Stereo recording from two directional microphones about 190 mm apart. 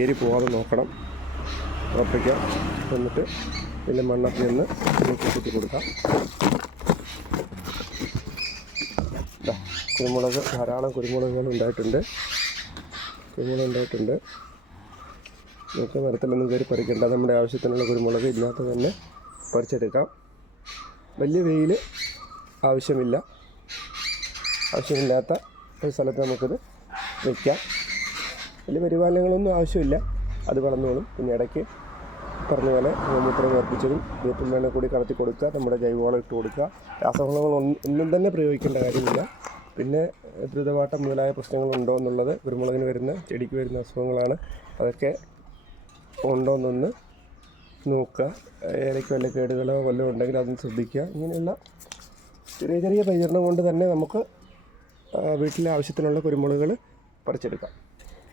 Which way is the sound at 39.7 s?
45° right (ahead or behind).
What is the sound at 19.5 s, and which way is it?
Speech, 60° right (ahead or behind).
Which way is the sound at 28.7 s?
45° right (ahead or behind).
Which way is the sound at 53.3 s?
35° right (ahead or behind).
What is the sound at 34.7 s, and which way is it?
Speech, 50° right (ahead or behind).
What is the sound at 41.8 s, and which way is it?
Speech, 45° right (ahead or behind).